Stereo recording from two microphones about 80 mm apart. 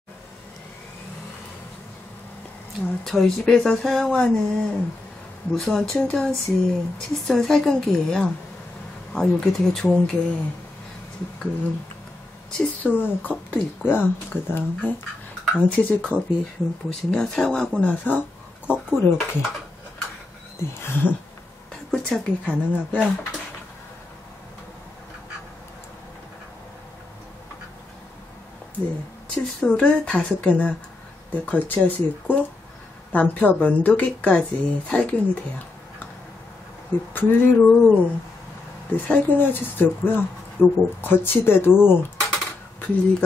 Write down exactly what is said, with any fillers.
어, 저희 집에서 사용하는 무선 충전식 칫솔 살균기예요. 아, 요게 되게 좋은 게 지금 칫솔 컵도 있고요. 그 다음에 양치질 컵이 보시면 사용하고 나서 거꾸로 이렇게 네. 탈부착이 가능하고요. 네, 칫솔을 다섯 개나 네, 걸치할 수 있고 난표 면도기까지 살균이 돼요. 분리로 네, 살균하실 수 있고요. 요거 거치대도 분리가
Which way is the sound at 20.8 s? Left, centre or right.
Left.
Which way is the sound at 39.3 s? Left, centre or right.
Left.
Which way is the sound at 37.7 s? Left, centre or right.
Centre.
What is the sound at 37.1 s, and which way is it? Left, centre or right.
Speech, left.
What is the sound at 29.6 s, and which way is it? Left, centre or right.
A woman's voice, centre.